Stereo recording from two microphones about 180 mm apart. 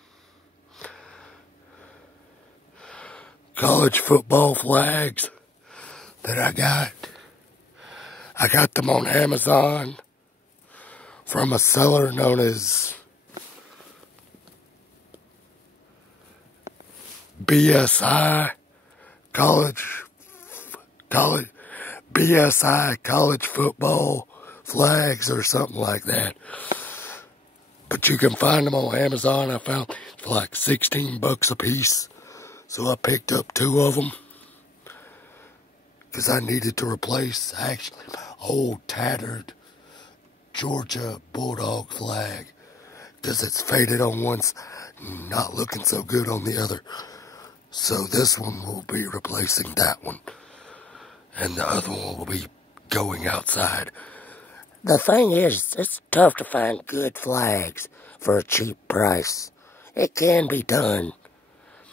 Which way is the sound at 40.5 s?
25° left (ahead or behind).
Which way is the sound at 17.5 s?
5° left (ahead or behind).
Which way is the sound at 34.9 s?
10° left (ahead or behind).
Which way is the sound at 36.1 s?
15° left (ahead or behind).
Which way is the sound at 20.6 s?
10° left (ahead or behind).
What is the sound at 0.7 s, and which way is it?
Sniff, 5° left (ahead or behind).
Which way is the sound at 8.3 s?
15° left (ahead or behind).